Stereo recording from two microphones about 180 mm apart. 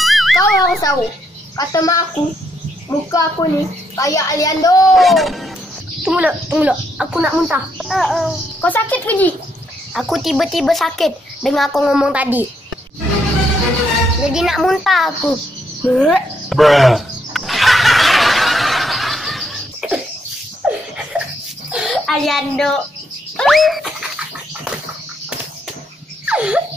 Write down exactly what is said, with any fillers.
Kau orang tahu. Kata mak aku, muka aku ni kayak Aliando. Tunggu nak, tunggu nak. Aku nak muntah. Uh, uh. Kau sakit ke, Ji? Aku tiba-tiba sakit dengar aku ngomong tadi. Jadi nak muntah aku. Bruh. Aliando.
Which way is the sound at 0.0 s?
Centre (ahead or behind).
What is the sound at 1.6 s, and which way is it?
A woman's voice, 20° left (ahead or behind).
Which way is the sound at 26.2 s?
5° right (ahead or behind).